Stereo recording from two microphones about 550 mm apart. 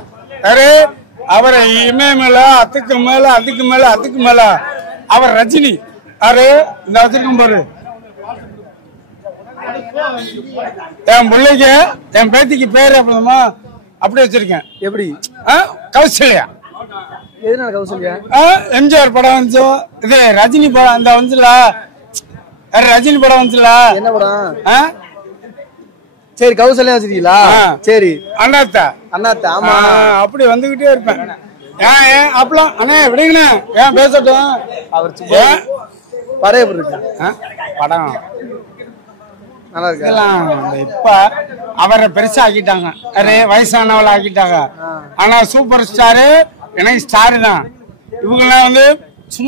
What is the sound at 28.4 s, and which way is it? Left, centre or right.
A man's voice, right.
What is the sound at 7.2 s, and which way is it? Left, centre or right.
A man's voice, right.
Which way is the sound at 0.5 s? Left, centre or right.
Right.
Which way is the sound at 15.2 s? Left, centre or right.
Right.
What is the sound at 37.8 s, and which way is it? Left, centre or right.
A man's voice, right.